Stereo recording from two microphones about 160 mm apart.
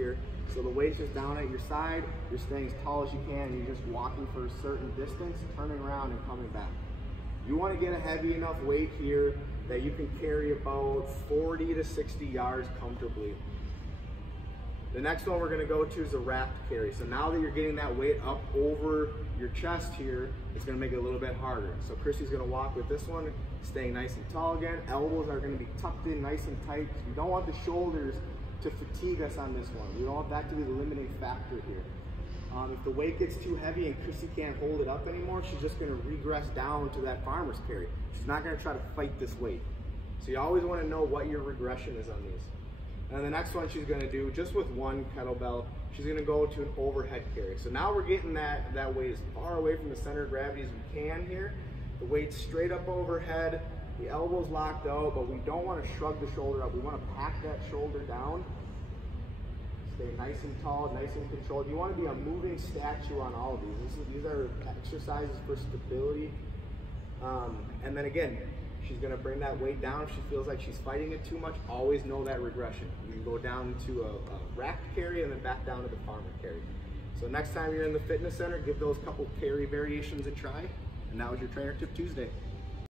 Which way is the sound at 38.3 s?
15° right (ahead or behind).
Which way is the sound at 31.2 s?
35° right (ahead or behind).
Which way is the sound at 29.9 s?
10° right (ahead or behind).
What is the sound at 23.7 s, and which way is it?
Speech, 5° right (ahead or behind).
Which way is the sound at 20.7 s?
10° left (ahead or behind).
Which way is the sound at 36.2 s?
30° right (ahead or behind).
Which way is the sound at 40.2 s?
10° left (ahead or behind).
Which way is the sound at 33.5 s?
50° right (ahead or behind).